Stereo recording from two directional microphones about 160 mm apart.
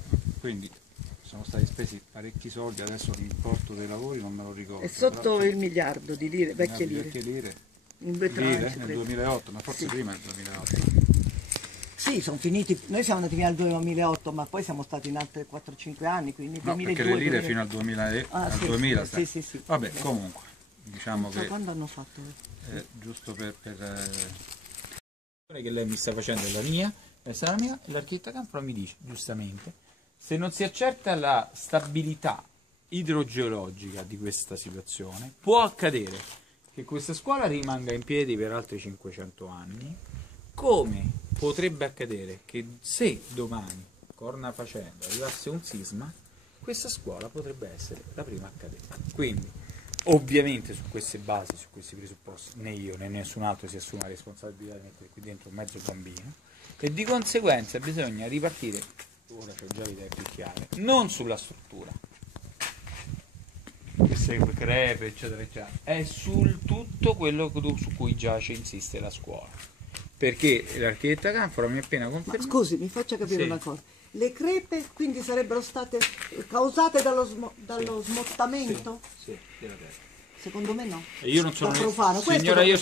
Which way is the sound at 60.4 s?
75° right (ahead or behind).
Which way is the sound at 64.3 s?
60° right (ahead or behind).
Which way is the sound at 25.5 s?
45° right (ahead or behind).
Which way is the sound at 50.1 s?
75° right (ahead or behind).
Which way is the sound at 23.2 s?
25° right (ahead or behind).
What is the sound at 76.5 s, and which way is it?
Speech, 30° left (ahead or behind).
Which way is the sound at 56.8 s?
65° right (ahead or behind).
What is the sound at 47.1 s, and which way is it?
Speech, 15° right (ahead or behind).